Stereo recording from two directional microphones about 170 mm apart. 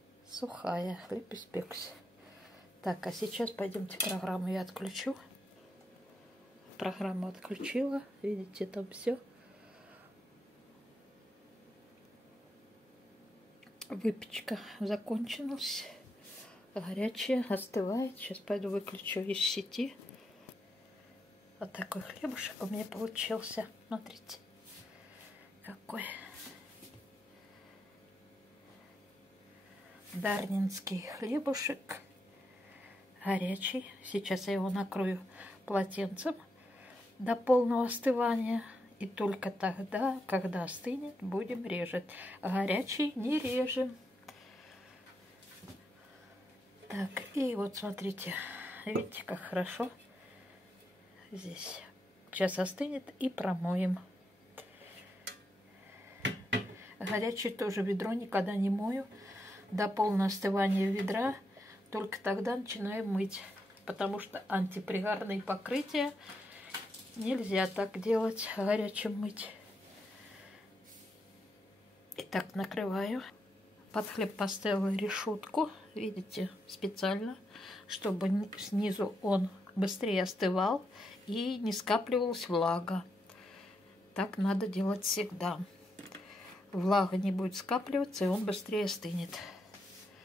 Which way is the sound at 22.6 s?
Centre (ahead or behind).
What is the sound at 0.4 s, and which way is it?
Speech, 5° right (ahead or behind).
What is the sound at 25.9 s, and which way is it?
Speech, 10° right (ahead or behind).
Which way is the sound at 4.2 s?
Centre (ahead or behind).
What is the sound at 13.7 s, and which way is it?
Speech, 5° left (ahead or behind).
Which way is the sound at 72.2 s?
Centre (ahead or behind).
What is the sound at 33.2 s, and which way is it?
Speech, 10° right (ahead or behind).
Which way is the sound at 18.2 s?
5° left (ahead or behind).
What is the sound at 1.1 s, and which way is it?
Speech, 15° right (ahead or behind).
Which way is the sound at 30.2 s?
10° right (ahead or behind).